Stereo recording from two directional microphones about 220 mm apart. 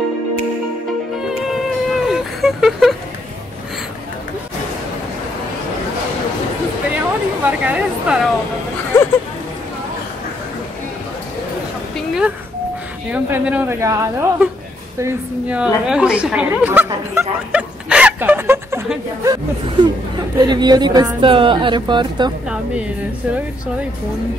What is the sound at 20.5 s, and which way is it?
A woman's voice, 20° right (ahead or behind).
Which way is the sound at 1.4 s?
Centre (ahead or behind).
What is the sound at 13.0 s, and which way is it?
A woman's voice, 5° right (ahead or behind).